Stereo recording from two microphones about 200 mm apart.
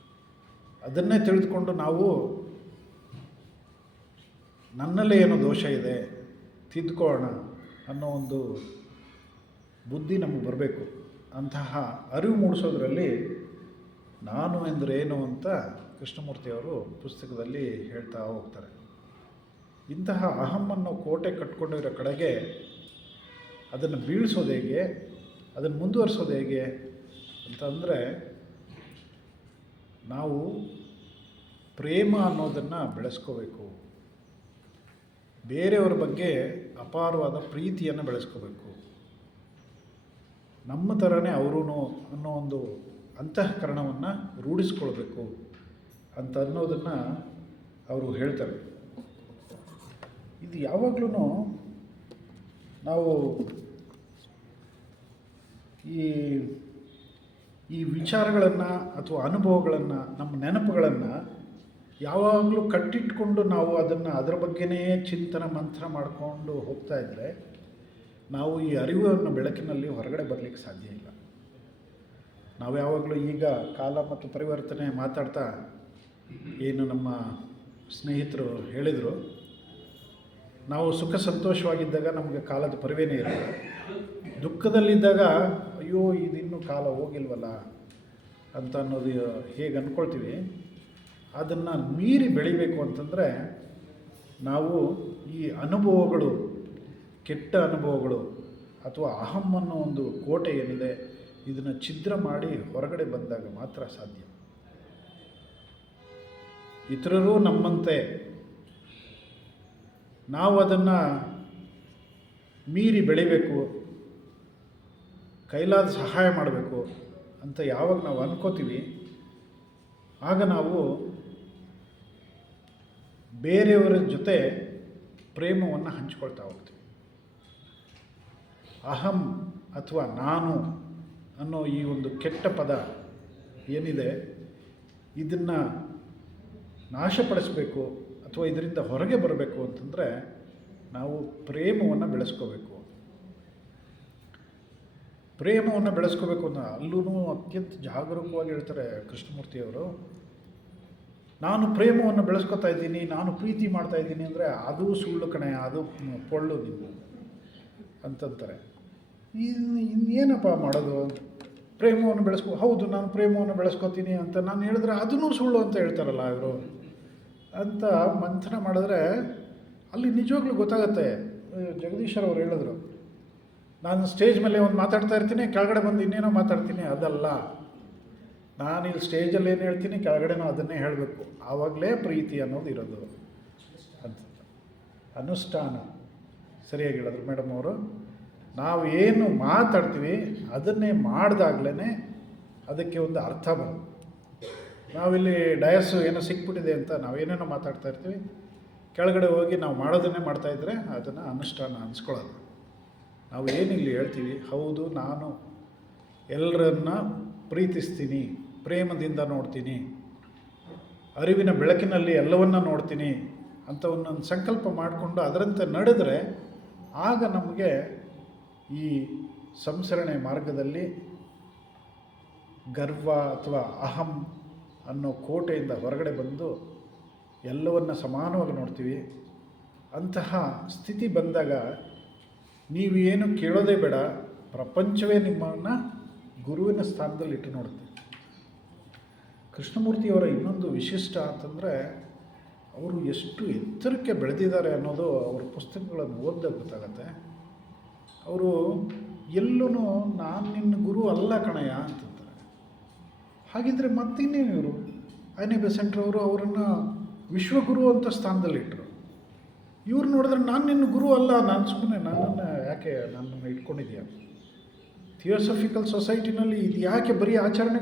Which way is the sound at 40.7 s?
5° right (ahead or behind).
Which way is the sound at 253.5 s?
5° right (ahead or behind).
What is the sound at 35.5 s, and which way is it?
A man's voice, centre (ahead or behind).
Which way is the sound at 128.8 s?
5° right (ahead or behind).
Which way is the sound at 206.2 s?
Centre (ahead or behind).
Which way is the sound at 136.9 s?
10° right (ahead or behind).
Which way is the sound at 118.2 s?
10° right (ahead or behind).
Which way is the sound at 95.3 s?
10° right (ahead or behind).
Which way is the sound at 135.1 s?
5° right (ahead or behind).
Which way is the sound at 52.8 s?
20° right (ahead or behind).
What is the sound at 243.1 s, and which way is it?
A man's voice, 5° right (ahead or behind).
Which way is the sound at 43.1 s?
5° right (ahead or behind).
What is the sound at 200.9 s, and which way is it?
A man's voice, centre (ahead or behind).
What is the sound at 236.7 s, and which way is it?
A man's voice, 15° right (ahead or behind).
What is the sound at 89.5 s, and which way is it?
A man's voice, 5° right (ahead or behind).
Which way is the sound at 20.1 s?
5° right (ahead or behind).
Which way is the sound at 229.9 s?
5° right (ahead or behind).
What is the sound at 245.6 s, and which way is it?
A man's voice, 10° right (ahead or behind).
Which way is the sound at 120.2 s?
10° right (ahead or behind).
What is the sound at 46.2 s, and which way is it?
A man's voice, 5° right (ahead or behind).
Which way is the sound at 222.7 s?
10° right (ahead or behind).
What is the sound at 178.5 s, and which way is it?
A man's voice, 5° right (ahead or behind).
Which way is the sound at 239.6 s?
10° right (ahead or behind).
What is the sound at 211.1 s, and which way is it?
A man's voice, centre (ahead or behind).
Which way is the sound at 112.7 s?
5° right (ahead or behind).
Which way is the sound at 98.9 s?
10° right (ahead or behind).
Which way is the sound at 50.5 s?
15° right (ahead or behind).